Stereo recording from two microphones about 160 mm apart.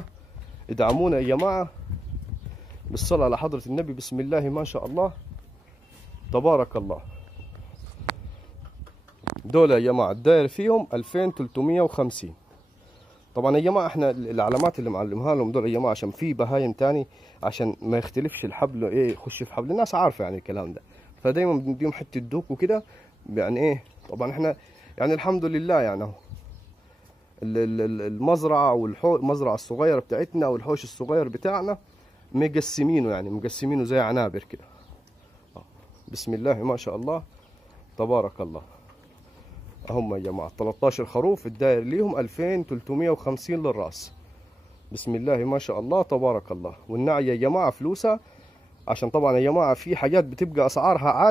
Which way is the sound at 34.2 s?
Centre (ahead or behind).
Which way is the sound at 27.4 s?
5° left (ahead or behind).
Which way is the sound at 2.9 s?
Centre (ahead or behind).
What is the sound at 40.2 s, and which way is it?
Speech, 25° left (ahead or behind).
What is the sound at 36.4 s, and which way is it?
Speech, centre (ahead or behind).